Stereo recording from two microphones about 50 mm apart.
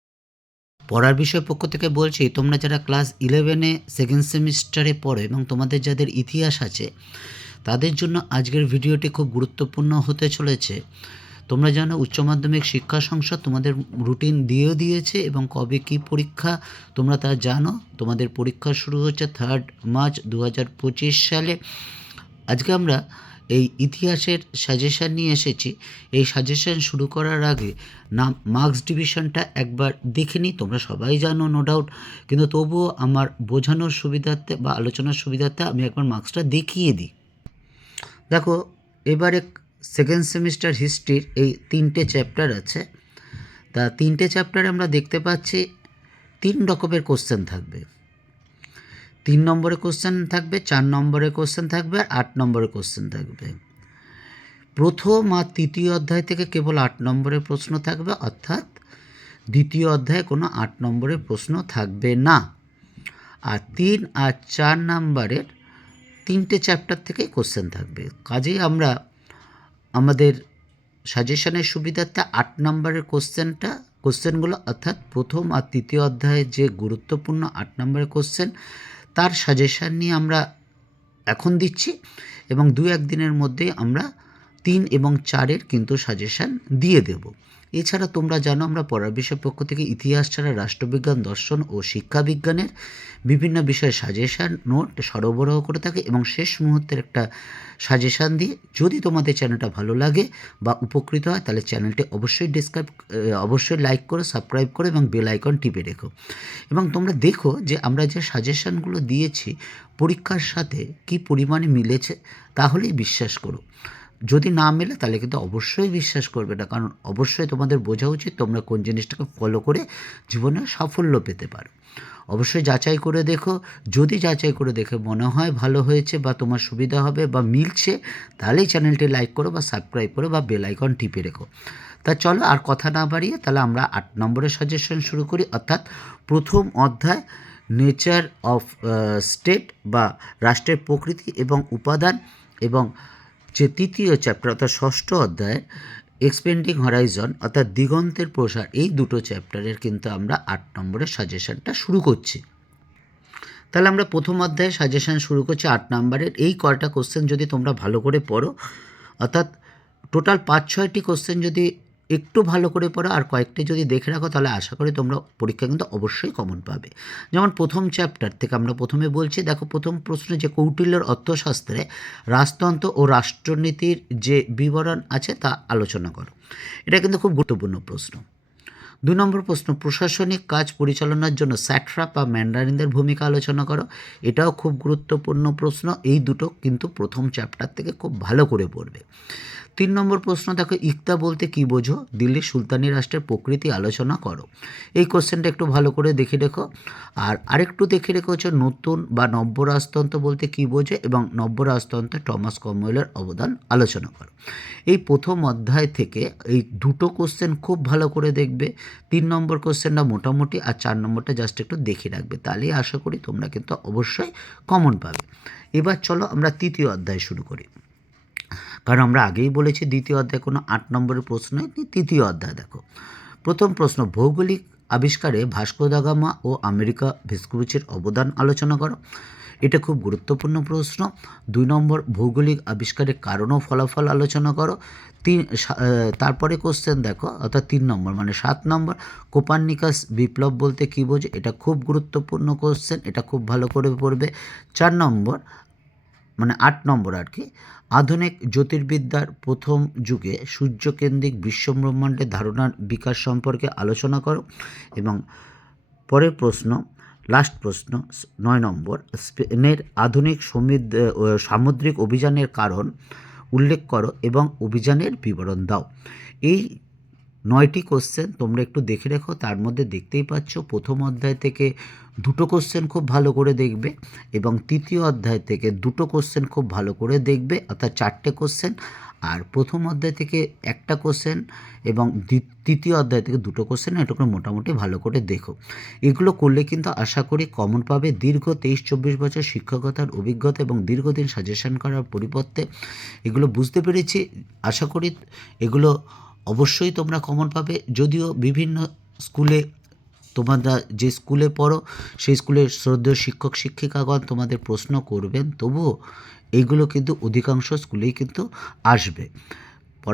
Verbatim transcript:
পড়ার বিষয় পক্ষ থেকে বলছি, তোমরা যারা ক্লাস ইলেভেনে সেকেন্ড সেমিস্টারে পড়ো এবং তোমাদের যাদের ইতিহাস আছে তাদের জন্য আজকের ভিডিওটি খুব গুরুত্বপূর্ণ হতে চলেছে। তোমরা জানো উচ্চ মাধ্যমিক শিক্ষা সংসদ তোমাদের রুটিন দিয়েও দিয়েছে এবং কবে কী পরীক্ষা তোমরা তা জানো। তোমাদের পরীক্ষা শুরু হচ্ছে থার্ড মার্চ দু হাজার পঁচিশ সালে। আজকে আমরা এই ইতিহাসের সাজেশান নিয়ে এসেছি। এই সাজেশান শুরু করার আগে নাম মার্কস ডিভিশনটা একবার দেখে নিই। তোমরা সবাই জানো নো ডাউট, কিন্তু তবুও আমার বোঝানোর সুবিধার্থে বা আলোচনার সুবিধার্থে আমি একবার মার্কসটা দেখিয়ে দিই। দেখো, এবারে সেকেন্ড সেমিস্টার হিস্ট্রির এই তিনটে চ্যাপ্টার আছে। তা তিনটে চ্যাপ্টারে আমরা দেখতে পাচ্ছি তিন রকমের কোশ্চেন থাকবে। তিন নম্বরে কোশ্চেন থাকবে, চার নম্বরে কোশ্চেন থাকবে আর আট নম্বরে কোশ্চেন থাকবে। প্রথম আর তৃতীয় অধ্যায় থেকে কেবল আট নম্বরের প্রশ্ন থাকবে, অর্থাৎ দ্বিতীয় অধ্যায়ে কোনো আট নম্বরের প্রশ্ন থাকবে না। আর তিন আর চার নম্বরের তিনটে চ্যাপ্টার থেকে কোশ্চেন থাকবে। কাজেই আমরা আমাদের সাজেশনের সুবিধার্থে আট নম্বরের কোশ্চেনটা কোশ্চেনগুলো অর্থাৎ প্রথম আর তৃতীয় অধ্যায়ে যে গুরুত্বপূর্ণ আট নম্বরের কোশ্চেন তার সাজেশান নিয়ে আমরা এখন দিচ্ছি এবং দু একদিনের মধ্যে আমরা তিন এবং চারের কিন্তু সাজেশান দিয়ে দেব। এছাড়া তোমরা জানো আমরা পড়ার বিষয় পক্ষ থেকে ইতিহাস ছাড়া রাষ্ট্রবিজ্ঞান, দর্শন ও শিক্ষাবিজ্ঞানের বিভিন্ন বিষয়ে সাজেশান নোট সরবরাহ করে থাকে এবং শেষ মুহূর্তের একটা সাজেশান দিয়ে। যদি তোমাদের চ্যানেলটা ভালো লাগে বা উপকৃত হয় তাহলে চ্যানেলটি অবশ্যই ডিসক্রাইব অবশ্যই লাইক করে সাবস্ক্রাইব করে এবং বেল আইকন টিপে রেখো। এবং তোমরা দেখো যে আমরা যে সাজেশানগুলো দিয়েছি পরীক্ষার সাথে কি পরিমাণে মিলেছে, তাহলেই বিশ্বাস করো। যদি না মেলে তাহলে কিন্তু অবশ্যই বিশ্বাস করবে না, কারণ অবশ্যই তোমাদের বোঝা উচিত তোমরা কোন জিনিসটাকে ফলো করে জীবনে সাফল্য পেতে পারো। অবশ্যই যাচাই করে দেখো, যদি যাচাই করে দেখে মনে হয় ভালো হয়েছে বা তোমার সুবিধা হবে বা মিলছে তাহলেই চ্যানেলটি লাইক করো বা সাবস্ক্রাইব করো বা বেল আইকন টিপে রেখো। তা চলো আর কথা না বাড়িয়ে তাহলে আমরা আট নম্বরের সাজেশন শুরু করি। অর্থাৎ প্রথম অধ্যায় নেচার অফ স্টেট বা রাষ্ট্রের প্রকৃতি এবং উপাদান, এবং যে তৃতীয় চ্যাপ্টার অর্থাৎ ষষ্ঠ অধ্যায়ের এক্সপেন্ডিং হরাইজন অর্থাৎ দিগন্তের প্রসার, এই দুটো চ্যাপ্টারের কিন্তু আমরা আট নম্বরের সাজেশানটা শুরু করছি। তাহলে আমরা প্রথম অধ্যায়ে সাজেশান শুরু করছি আট নম্বরের। এই কয়টা কোশ্চেন যদি তোমরা ভালো করে পড়ো, অর্থাৎ টোটাল পাঁচ ছয়টি কোশ্চেন যদি একটু ভালো করে পড়ো আর কয়েকটি যদি দেখে রাখো তাহলে আশা করি তোমরা পরীক্ষা কিন্তু অবশ্যই কমন পাবে। যেমন প্রথম চ্যাপ্টার থেকে আমরা প্রথমে বলছি, দেখো প্রথম প্রশ্নে যে কৌটিল্যের অর্থশাস্ত্রে রাজতন্ত্র ও রাষ্ট্রনীতির যে বিবরণ আছে তা আলোচনা করো। এটা কিন্তু খুব গুরুত্বপূর্ণ প্রশ্ন। দুই নম্বর প্রশ্ন, প্রশাসনিক কাজ পরিচালনার জন্য স্যাট্রাপ বা ম্যান্ডারিনদের ভূমিকা আলোচনা করো। এটাও খুব গুরুত্বপূর্ণ প্রশ্ন। এই দুটো কিন্তু প্রথম চ্যাপ্টার থেকে খুব ভালো করে পড়বে। তিন নম্বর প্রশ্ন, দেখো ইকতা বলতে কী বোঝো? দিল্লি সুলতানি রাষ্ট্রের প্রকৃতি আলোচনা করো। এই কোশ্চেনটা একটু ভালো করে দেখে রেখো। আর আরেকটু দেখে রেখো হচ্ছে নতুন বা নব্য রাজতন্ত্র বলতে কী বোঝে এবং নব্য রাজতন্ত্রে টমাস ক্রমওয়েলের অবদান আলোচনা করো। এই প্রথম অধ্যায় থেকে এই দুটো কোশ্চেন খুব ভালো করে দেখবে। তিন নম্বর কোশ্চেনটা মোটামুটি আর চার নম্বরটা জাস্ট একটু দেখে রাখবে, তাহলেই আশা করি তোমরা কিন্তু অবশ্যই কমন পাবে। এবার চলো আমরা তৃতীয় অধ্যায় শুরু করি, কারণ আমরা আগেই বলেছি দ্বিতীয় অধ্যায় কোনো আট নম্বরের প্রশ্ন নয়, তৃতীয় অধ্যায় দেখো। প্রথম প্রশ্ন, ভৌগোলিক আবিষ্কারে ভাস্কো দা গামা ও আমেরিকা ভেসপুচির অবদান আলোচনা করো। এটা খুব গুরুত্বপূর্ণ প্রশ্ন। দুই নম্বর, ভৌগোলিক আবিষ্কারের কারণ ও ফলাফল আলোচনা করো। তিন তারপরে কোশ্চেন দেখো, অর্থাৎ তিন নম্বর মানে সাত নম্বর, কোপার্নিকাস বিপ্লব বলতে কী বোঝে? এটা খুব গুরুত্বপূর্ণ কোশ্চেন, এটা খুব ভালো করে পড়বে। চার নম্বর মানে আট নম্বর আর কি, আধুনিক জ্যোতির্বিদ্যার প্রথম যুগে সূর্যকেন্দ্রিক বিশ্বব্রহ্মাণ্ডের ধারণার বিকাশ সম্পর্কে আলোচনা করো। এবং পরের প্রশ্ন, লাস্ট প্রশ্ন নয় নম্বর, স্পেনের আধুনিক সামুদ্রিক অভিযানের কারণ উল্লেখ করো এবং অভিযানের বিবরণ দাও। এই নয়টি কোশ্চেন তোমরা একটু দেখে রেখো। তার মধ্যে দেখতেই পাচ্ছ প্রথম অধ্যায় থেকে দুটো কোশ্চেন খুব ভালো করে দেখবে এবং তৃতীয় অধ্যায় থেকে দুটো কোশ্চেন খুব ভালো করে দেখবে, অর্থাৎ চারটে কোশ্চেন। আর প্রথম অধ্যায় থেকে একটা কোশ্চেন এবং তৃতীয় অধ্যায় থেকে দুটো কোশ্চেন, এটা করে মোটামুটি ভালো করে দেখো। এগুলো করলে কিন্তু আশা করি কমন পাবে। দীর্ঘ তেইশ চব্বিশ বছর শিক্ষকতার অভিজ্ঞতা এবং দীর্ঘদিন সাজেশন করার পরিবর্তে এগুলো বুঝতে পেরেছি। আশা করি এগুলো অবশ্যই তোমরা কমন পাবে। যদিও বিভিন্ন স্কুলে তোমরা যে স্কুলে পড়ো সেই স্কুলের শ্রদ্ধেয় শিক্ষক শিক্ষিকাগণ তোমাদের প্রশ্ন করবেন, তবুও এইগুলো কিন্তু অধিকাংশ স্কুলেই কিন্তু আসবে।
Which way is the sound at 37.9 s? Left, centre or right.
Centre.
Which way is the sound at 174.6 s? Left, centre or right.
Centre.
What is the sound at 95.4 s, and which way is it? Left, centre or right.
Speech, centre.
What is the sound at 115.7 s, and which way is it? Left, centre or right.
Speech, left.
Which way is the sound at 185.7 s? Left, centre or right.
Centre.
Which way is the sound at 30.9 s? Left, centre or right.
Left.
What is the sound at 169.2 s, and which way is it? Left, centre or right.
Speech, centre.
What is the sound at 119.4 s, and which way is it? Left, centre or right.
Speech, left.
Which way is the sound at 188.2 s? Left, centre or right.
Left.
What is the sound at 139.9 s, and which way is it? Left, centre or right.
Speech, left.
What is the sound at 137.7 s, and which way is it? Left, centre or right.
Speech, left.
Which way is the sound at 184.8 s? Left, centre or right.
Left.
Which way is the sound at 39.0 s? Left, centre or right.
Centre.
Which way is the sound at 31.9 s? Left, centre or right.
Left.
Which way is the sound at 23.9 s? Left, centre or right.
Left.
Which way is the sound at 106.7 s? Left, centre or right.
Left.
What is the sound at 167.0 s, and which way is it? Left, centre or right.
Speech, centre.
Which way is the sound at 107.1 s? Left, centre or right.
Left.